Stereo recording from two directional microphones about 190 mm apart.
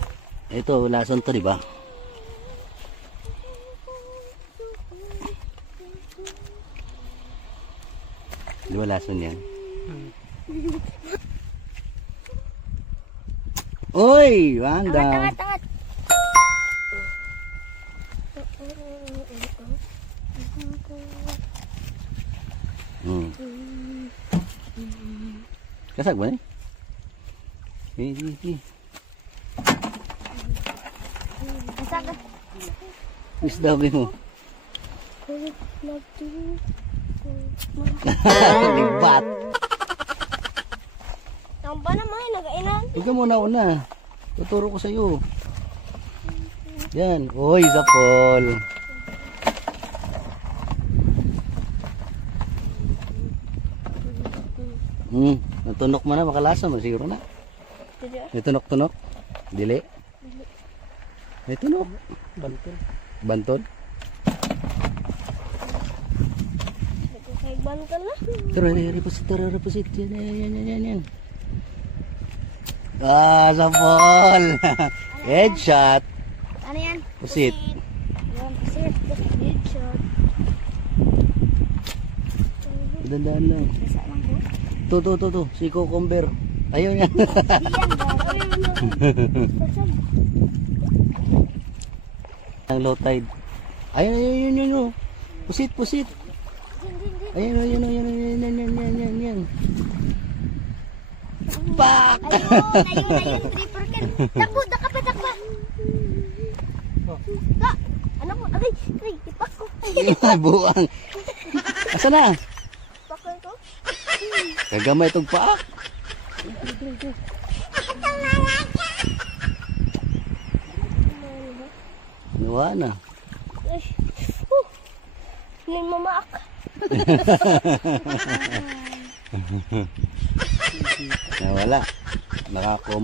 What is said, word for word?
Ito, lason to, diba? Di ba lason yan? Hmm. Oy! Wanda! Angat, angat, angat! Hmm. Kasag ba eh? Eh, eh, eh. Kasag. Isda ba mo? Libat. Ang ba naman, nagainan? Huwag ka muna una. Tuturo ko sa iyo. Yan. Oy, zapol. Hmm, natunok mo na, makalasa mo, siguro na. May tunok-tunok? Dili? May tunok? Bantol. Bantol? Bantol na? Tara, reposit, tara, reposit. Yan, yan, yan, yan, yan. Ah, sapol! Headshot! Ano yan? Pusit. Yan, pusit. Headshot. Dandaan lang. Basa lang ko? To, to, to, to. Si Cucumber. Ayaw niya. Ang low tide. Ayun, ayun, ayun, ayun, ayun. Pusit, pusit. Ayun, ayun, ayun, ayun, ayun, ayun, ayun, ayun, ayun. Pak! Ayun, ayun, ayun. Tripper can. Takbo, takpa, takpa. Ha? Ano mo? Agay, agay, ipak ko. Buang. Asa na? Ipak ko. Kagamay itong paak. Nawa na. Uh, hindi mamaak. Nawala. Nakakom.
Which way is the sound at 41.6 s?
Centre (ahead or behind).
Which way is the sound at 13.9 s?
30° right (ahead or behind).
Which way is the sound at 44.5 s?
30° right (ahead or behind).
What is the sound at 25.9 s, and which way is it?
Speech, 35° right (ahead or behind).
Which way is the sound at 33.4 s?
30° right (ahead or behind).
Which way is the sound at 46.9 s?
30° right (ahead or behind).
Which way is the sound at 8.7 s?
35° right (ahead or behind).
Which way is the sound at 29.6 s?
15° left (ahead or behind).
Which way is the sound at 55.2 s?
30° right (ahead or behind).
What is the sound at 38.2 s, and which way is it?
Music, centre (ahead or behind).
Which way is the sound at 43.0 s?
30° right (ahead or behind).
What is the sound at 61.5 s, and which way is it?
Speech, 35° right (ahead or behind).